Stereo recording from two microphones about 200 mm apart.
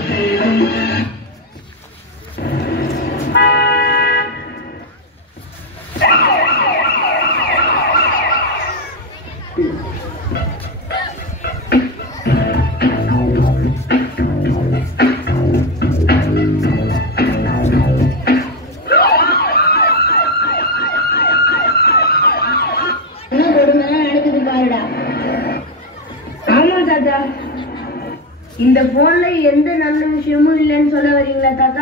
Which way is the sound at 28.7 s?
55° left (ahead or behind).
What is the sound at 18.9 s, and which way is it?
Emergency vehicle, 50° left (ahead or behind).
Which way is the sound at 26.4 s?
50° left (ahead or behind).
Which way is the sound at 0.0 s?
50° left (ahead or behind).